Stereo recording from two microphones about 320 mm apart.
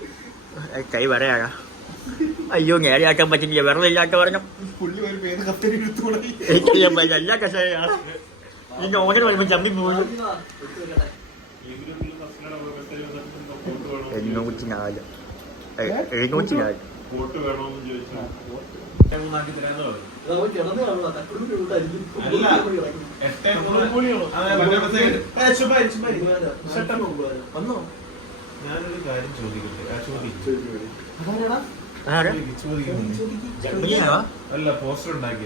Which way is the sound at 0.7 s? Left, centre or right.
Centre.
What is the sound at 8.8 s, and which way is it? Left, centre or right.
Speech, centre.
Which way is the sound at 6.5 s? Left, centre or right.
Centre.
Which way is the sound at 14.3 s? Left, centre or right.
Centre.